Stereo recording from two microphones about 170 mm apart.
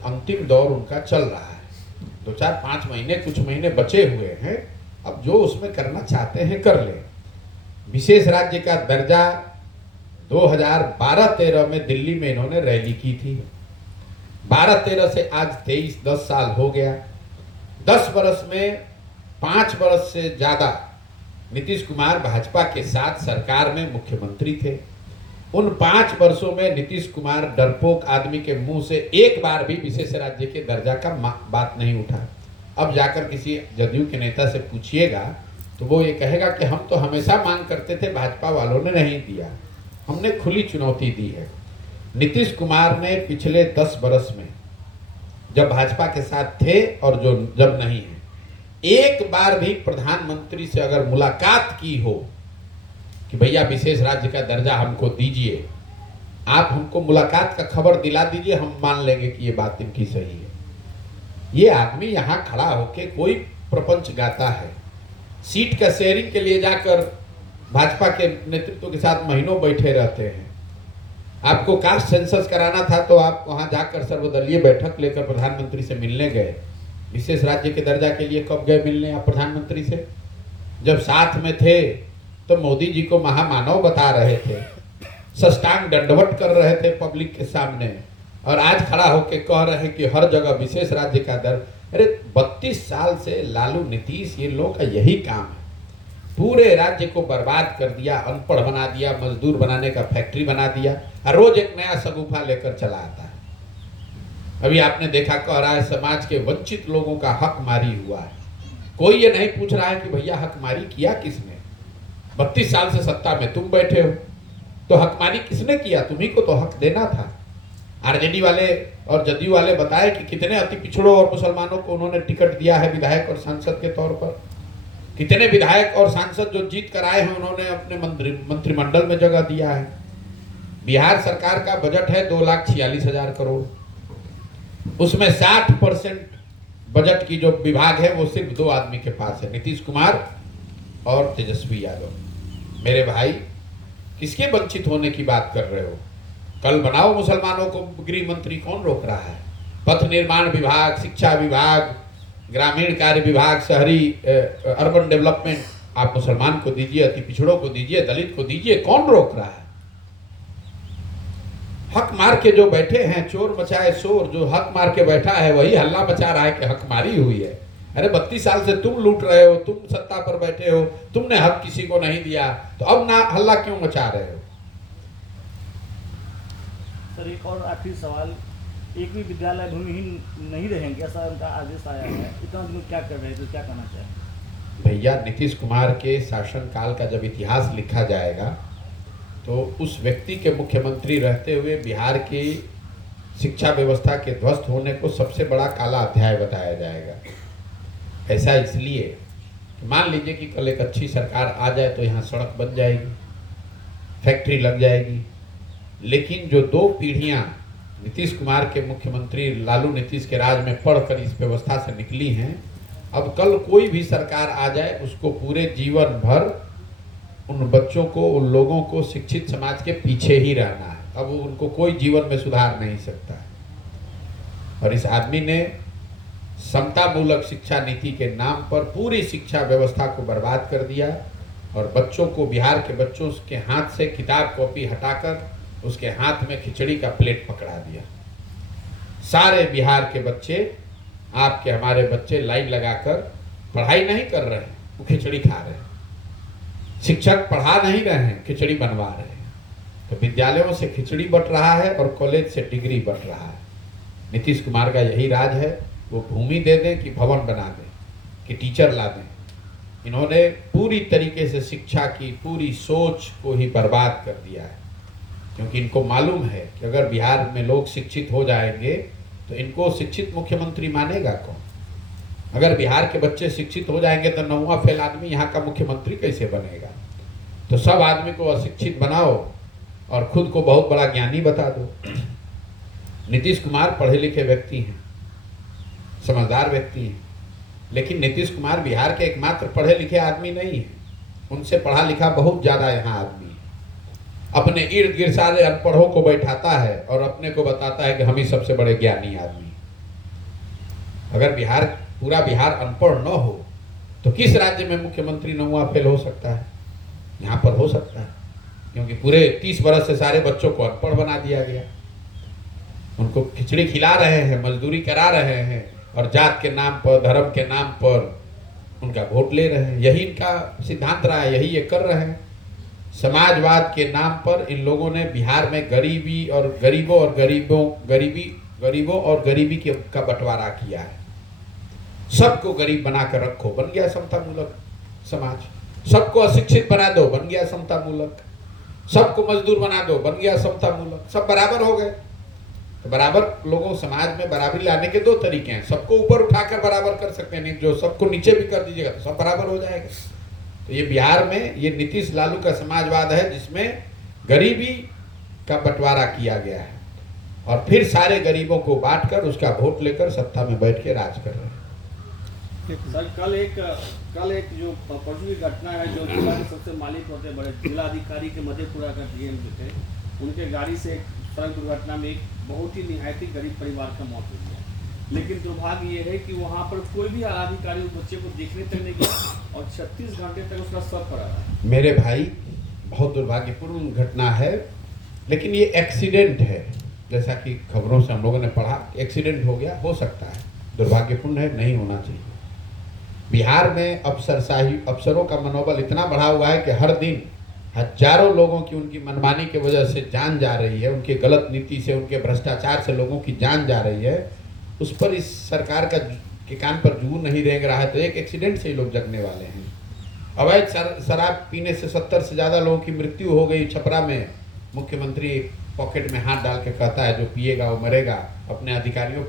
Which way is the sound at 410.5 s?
45° left (ahead or behind).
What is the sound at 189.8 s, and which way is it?
Speech, 40° left (ahead or behind).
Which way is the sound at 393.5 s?
40° left (ahead or behind).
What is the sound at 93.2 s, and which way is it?
Speech, 40° left (ahead or behind).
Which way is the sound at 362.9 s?
80° right.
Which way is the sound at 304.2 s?
45° left (ahead or behind).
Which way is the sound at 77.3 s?
40° left (ahead or behind).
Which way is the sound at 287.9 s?
40° left (ahead or behind).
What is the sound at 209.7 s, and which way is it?
Speech, 45° left (ahead or behind).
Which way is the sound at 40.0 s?
40° left (ahead or behind).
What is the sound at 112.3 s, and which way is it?
Speech, 40° left (ahead or behind).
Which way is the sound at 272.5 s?
45° left (ahead or behind).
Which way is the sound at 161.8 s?
40° left (ahead or behind).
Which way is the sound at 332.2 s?
45° left (ahead or behind).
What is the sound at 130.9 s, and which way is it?
Speech, 40° left (ahead or behind).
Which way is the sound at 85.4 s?
40° left (ahead or behind).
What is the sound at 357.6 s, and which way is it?
Speech, 45° left (ahead or behind).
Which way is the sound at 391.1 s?
45° left (ahead or behind).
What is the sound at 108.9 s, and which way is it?
Speech, 40° left (ahead or behind).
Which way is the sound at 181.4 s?
60° left (ahead or behind).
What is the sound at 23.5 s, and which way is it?
Speech, 40° left (ahead or behind).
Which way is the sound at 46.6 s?
40° left (ahead or behind).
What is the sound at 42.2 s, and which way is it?
Speech, 40° left (ahead or behind).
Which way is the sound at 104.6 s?
40° left (ahead or behind).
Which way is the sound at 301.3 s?
40° left (ahead or behind).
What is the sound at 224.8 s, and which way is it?
Speech, 45° left (ahead or behind).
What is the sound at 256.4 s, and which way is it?
Speech, 40° left (ahead or behind).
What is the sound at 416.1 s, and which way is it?
Speech, 45° left (ahead or behind).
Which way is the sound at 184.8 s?
45° left (ahead or behind).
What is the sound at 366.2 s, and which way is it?
Speech, 50° left (ahead or behind).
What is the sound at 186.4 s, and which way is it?
Speech, 45° left (ahead or behind).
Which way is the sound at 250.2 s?
40° left (ahead or behind).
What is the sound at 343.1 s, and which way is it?
Speech, 40° left (ahead or behind).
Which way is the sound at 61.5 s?
40° left (ahead or behind).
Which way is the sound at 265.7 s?
40° left (ahead or behind).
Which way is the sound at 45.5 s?
40° left (ahead or behind).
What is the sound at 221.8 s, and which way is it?
Speech, 45° left (ahead or behind).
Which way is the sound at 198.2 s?
45° left (ahead or behind).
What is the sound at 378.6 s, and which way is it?
Speech, 60° left (ahead or behind).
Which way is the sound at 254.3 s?
40° left (ahead or behind).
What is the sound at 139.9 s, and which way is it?
Speech, 45° left (ahead or behind).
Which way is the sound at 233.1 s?
40° left (ahead or behind).